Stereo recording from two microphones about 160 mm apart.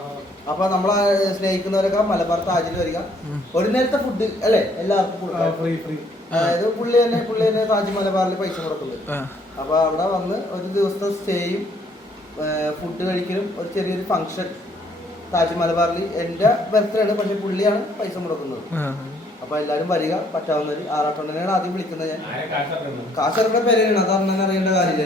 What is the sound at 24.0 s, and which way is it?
A man's voice, 90° left.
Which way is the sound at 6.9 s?
20° left (ahead or behind).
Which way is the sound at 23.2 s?
20° left (ahead or behind).